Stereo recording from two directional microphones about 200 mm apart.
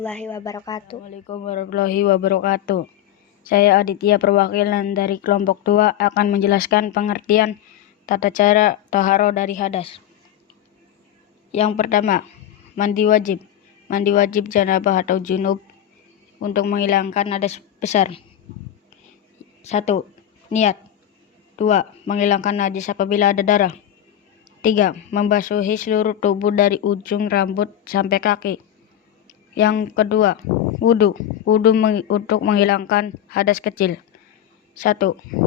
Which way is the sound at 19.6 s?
35° left (ahead or behind).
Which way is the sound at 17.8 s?
35° left (ahead or behind).